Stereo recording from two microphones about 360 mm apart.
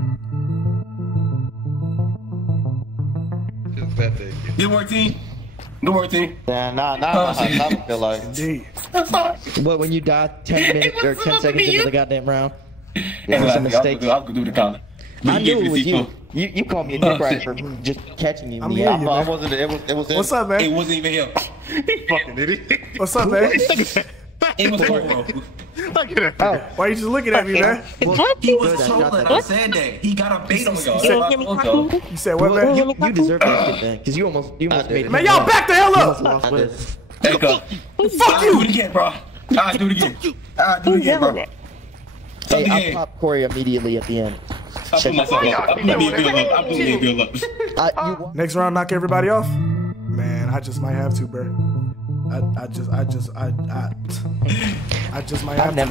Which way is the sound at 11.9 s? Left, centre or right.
Right.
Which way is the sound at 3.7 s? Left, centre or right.
Right.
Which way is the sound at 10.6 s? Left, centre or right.
Centre.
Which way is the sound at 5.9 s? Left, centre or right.
Centre.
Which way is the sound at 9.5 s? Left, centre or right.
Right.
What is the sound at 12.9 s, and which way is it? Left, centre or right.
A man's voice, centre.